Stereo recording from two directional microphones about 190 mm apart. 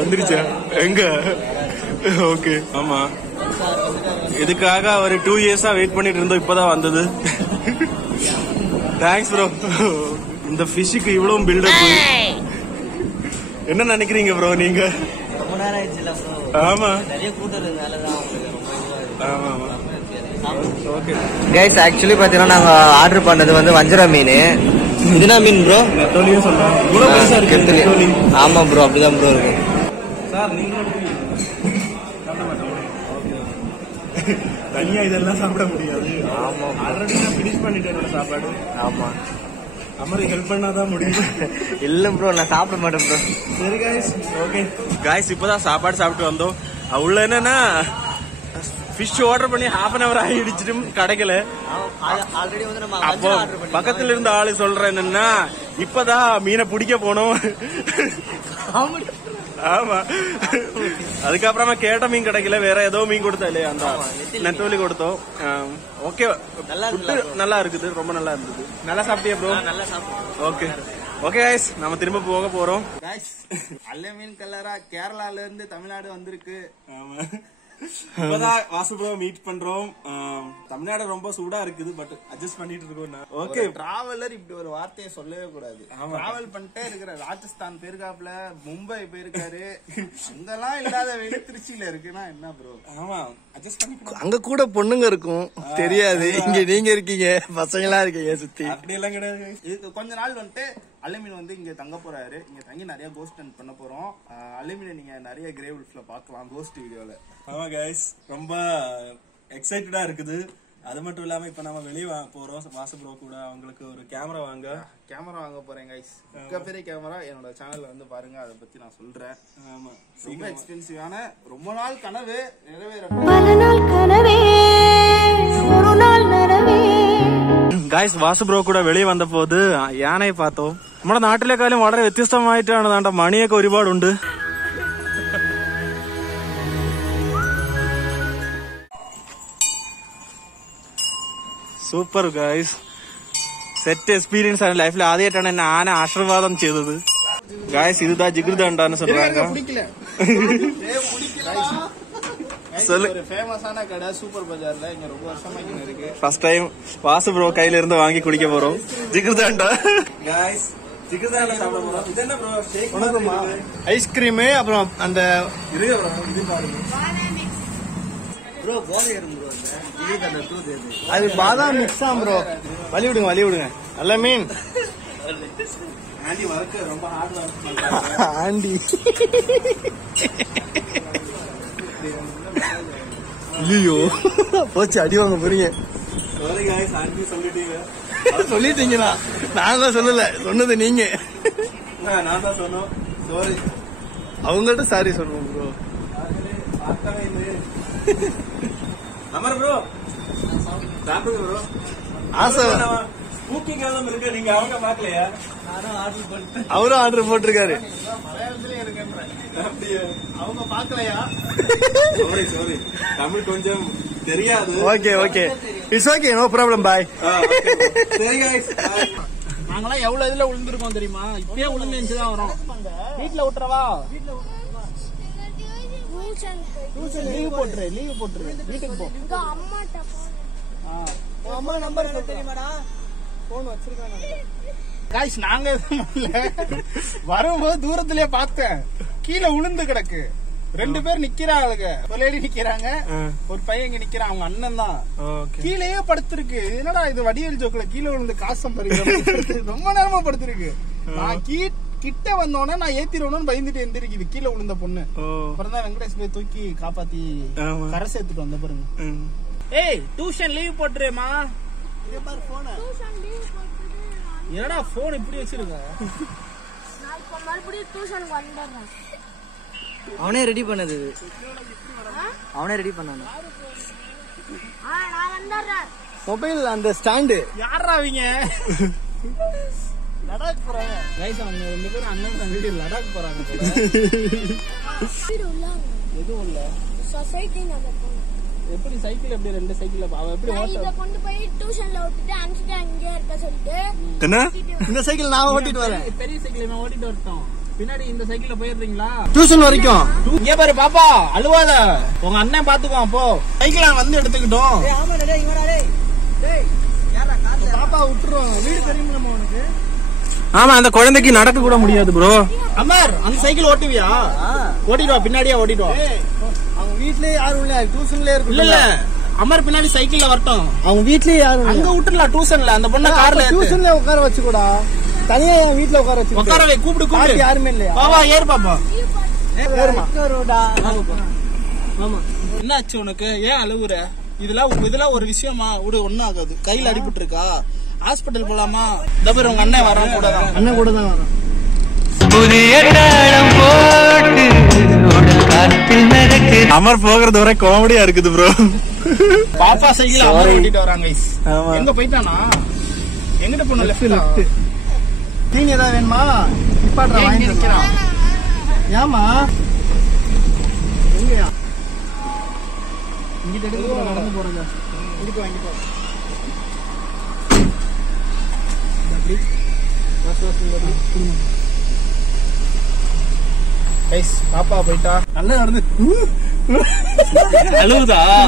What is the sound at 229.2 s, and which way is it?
Speech, 20° left (ahead or behind).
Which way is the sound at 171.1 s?
10° left (ahead or behind).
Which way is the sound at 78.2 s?
Centre (ahead or behind).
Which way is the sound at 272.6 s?
10° left (ahead or behind).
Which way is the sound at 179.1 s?
10° left (ahead or behind).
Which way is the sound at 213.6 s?
25° left (ahead or behind).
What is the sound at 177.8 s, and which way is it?
A man's voice, 10° left (ahead or behind).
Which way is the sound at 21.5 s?
10° left (ahead or behind).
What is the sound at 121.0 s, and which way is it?
Speech, centre (ahead or behind).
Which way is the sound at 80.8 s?
35° left (ahead or behind).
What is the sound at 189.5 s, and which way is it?
A man's voice, centre (ahead or behind).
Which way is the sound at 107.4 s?
40° left (ahead or behind).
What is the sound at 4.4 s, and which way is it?
A man's voice, centre (ahead or behind).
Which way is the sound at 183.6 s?
20° left (ahead or behind).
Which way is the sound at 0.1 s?
10° left (ahead or behind).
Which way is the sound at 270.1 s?
55° right (ahead or behind).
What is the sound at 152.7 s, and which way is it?
Speech, 5° left (ahead or behind).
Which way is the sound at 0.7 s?
10° right (ahead or behind).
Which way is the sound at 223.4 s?
20° left (ahead or behind).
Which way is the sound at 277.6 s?
50° left (ahead or behind).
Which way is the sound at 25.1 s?
30° left (ahead or behind).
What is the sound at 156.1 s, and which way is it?
Speech, 10° left (ahead or behind).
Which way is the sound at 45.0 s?
Centre (ahead or behind).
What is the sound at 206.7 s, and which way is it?
A man's voice, centre (ahead or behind).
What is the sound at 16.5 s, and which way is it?
A man's voice, centre (ahead or behind).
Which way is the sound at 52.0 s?
20° left (ahead or behind).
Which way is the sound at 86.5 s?
10° left (ahead or behind).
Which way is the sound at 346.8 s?
10° left (ahead or behind).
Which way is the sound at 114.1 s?
25° left (ahead or behind).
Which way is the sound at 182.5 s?
15° left (ahead or behind).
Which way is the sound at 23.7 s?
15° left (ahead or behind).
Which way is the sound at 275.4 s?
Centre (ahead or behind).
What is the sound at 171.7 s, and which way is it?
A man's voice, 25° left (ahead or behind).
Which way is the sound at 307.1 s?
70° left (ahead or behind).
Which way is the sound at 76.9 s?
40° left (ahead or behind).